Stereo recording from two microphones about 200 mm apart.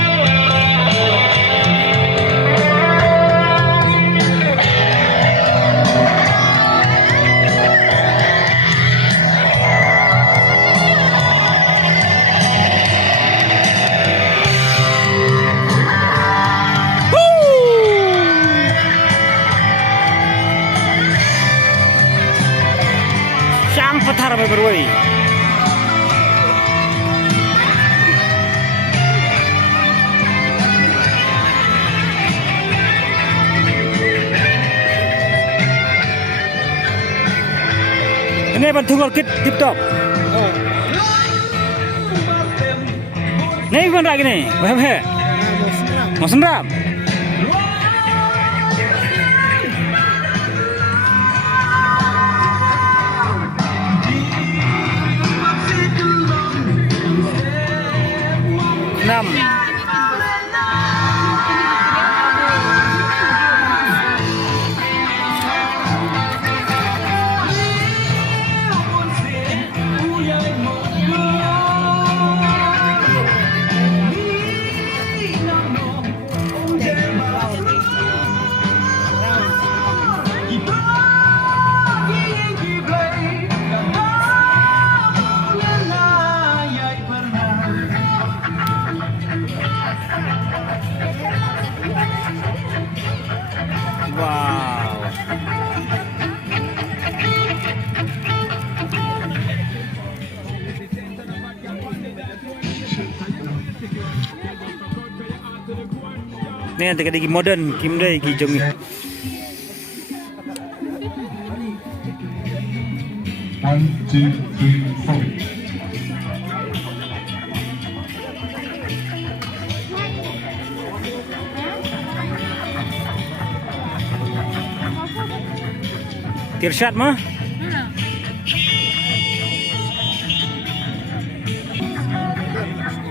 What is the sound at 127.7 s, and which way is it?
Music, 50° right (ahead or behind).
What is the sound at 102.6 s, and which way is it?
Music, 45° right (ahead or behind).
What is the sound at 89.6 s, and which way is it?
Music, 35° left (ahead or behind).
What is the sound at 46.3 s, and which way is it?
Speech, 15° right (ahead or behind).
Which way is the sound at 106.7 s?
10° right (ahead or behind).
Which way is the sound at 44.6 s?
5° right (ahead or behind).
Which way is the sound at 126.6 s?
10° right (ahead or behind).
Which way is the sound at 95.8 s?
35° right (ahead or behind).